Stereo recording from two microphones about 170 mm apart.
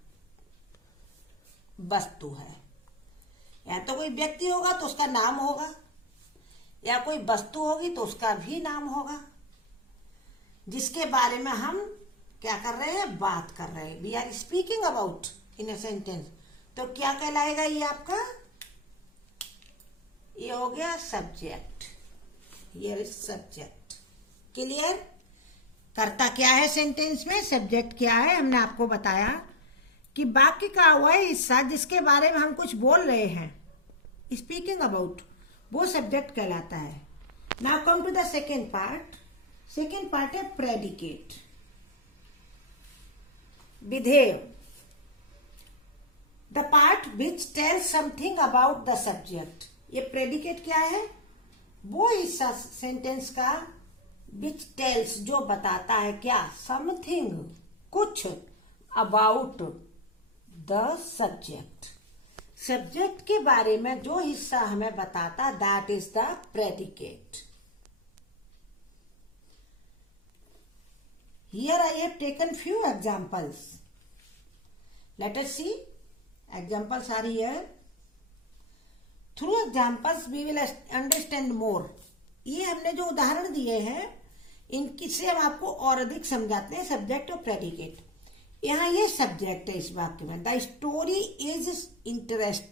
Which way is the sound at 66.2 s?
45° left (ahead or behind).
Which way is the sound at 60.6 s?
40° left (ahead or behind).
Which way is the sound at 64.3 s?
50° left (ahead or behind).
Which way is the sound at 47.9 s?
45° left (ahead or behind).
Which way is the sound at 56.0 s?
50° left (ahead or behind).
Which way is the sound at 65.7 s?
30° left (ahead or behind).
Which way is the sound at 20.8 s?
Centre (ahead or behind).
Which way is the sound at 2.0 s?
30° left (ahead or behind).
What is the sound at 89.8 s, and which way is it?
Speech, 50° left (ahead or behind).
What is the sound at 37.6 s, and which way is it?
A woman's voice, 50° left (ahead or behind).